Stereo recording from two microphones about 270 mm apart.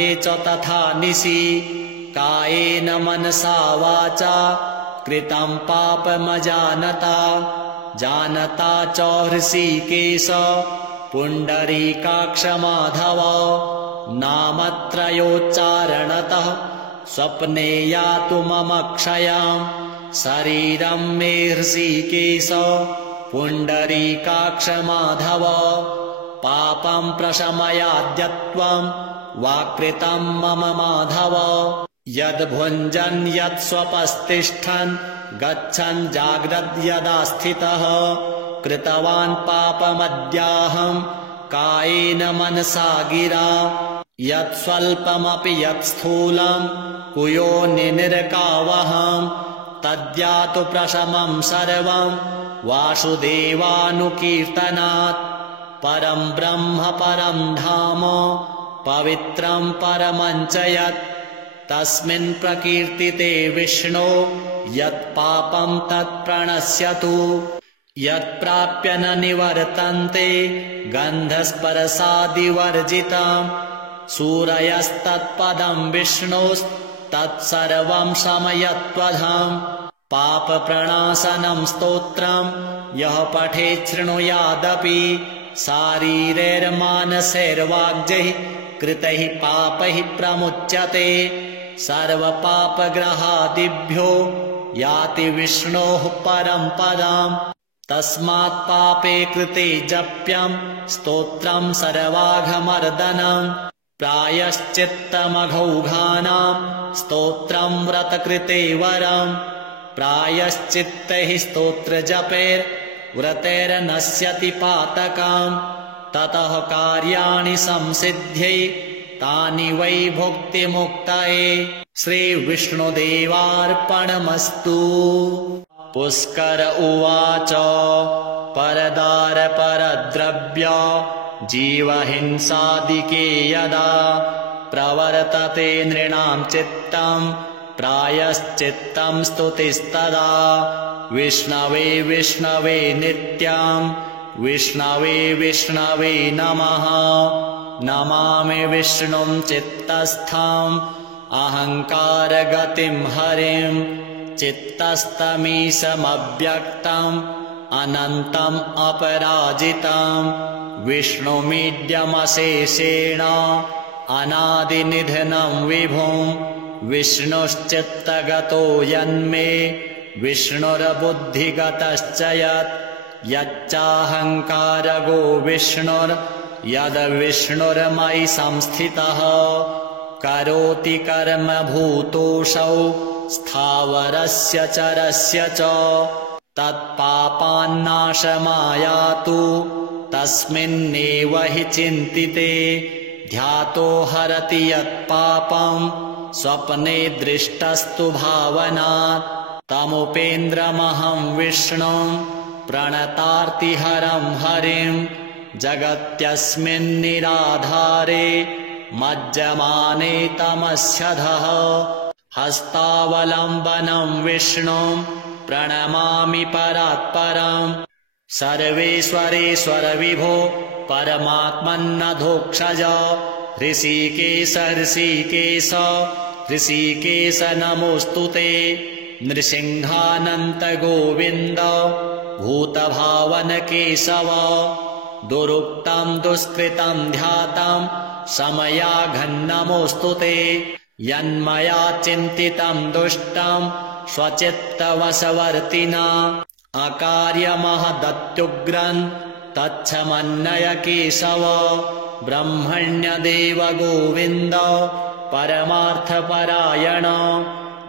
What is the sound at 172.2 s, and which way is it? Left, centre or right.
Mantra, right.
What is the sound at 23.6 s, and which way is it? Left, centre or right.
Music, right.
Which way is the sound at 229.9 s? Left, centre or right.
Right.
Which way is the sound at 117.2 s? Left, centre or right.
Right.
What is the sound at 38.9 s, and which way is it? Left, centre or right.
Music, right.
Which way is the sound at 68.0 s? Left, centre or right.
Right.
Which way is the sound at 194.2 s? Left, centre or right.
Right.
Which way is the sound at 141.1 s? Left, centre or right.
Right.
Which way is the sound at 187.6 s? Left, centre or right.
Right.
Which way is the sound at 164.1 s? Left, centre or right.
Right.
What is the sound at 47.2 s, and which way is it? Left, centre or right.
Mantra, right.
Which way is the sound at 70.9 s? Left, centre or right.
Right.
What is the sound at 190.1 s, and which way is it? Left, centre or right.
Mantra, right.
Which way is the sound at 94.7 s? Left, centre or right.
Right.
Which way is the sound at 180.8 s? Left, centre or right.
Right.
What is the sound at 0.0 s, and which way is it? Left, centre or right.
Mantra, right.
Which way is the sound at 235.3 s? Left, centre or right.
Right.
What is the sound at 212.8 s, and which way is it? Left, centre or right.
Mantra, right.